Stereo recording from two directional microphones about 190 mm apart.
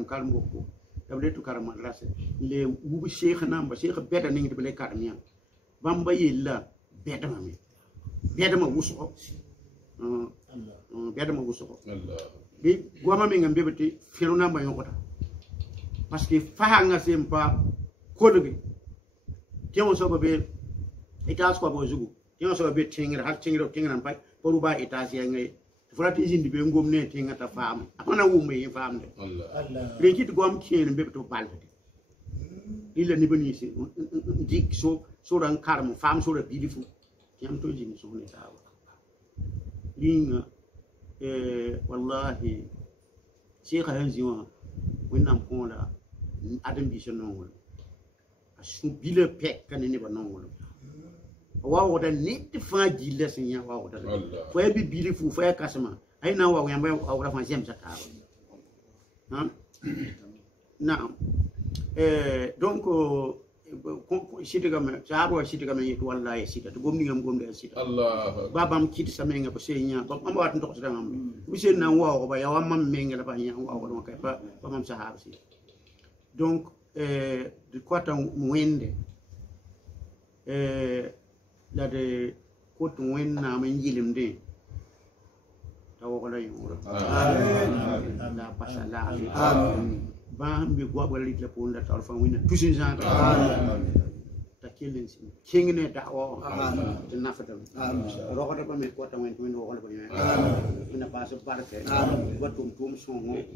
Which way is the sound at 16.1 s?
5° right (ahead or behind).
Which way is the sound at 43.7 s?
5° right (ahead or behind).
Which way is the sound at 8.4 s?
5° right (ahead or behind).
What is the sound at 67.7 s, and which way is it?
A man's voice, 30° right (ahead or behind).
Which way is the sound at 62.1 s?
Centre (ahead or behind).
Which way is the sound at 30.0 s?
5° right (ahead or behind).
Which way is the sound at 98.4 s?
35° left (ahead or behind).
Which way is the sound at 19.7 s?
5° right (ahead or behind).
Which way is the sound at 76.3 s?
Centre (ahead or behind).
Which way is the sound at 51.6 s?
5° right (ahead or behind).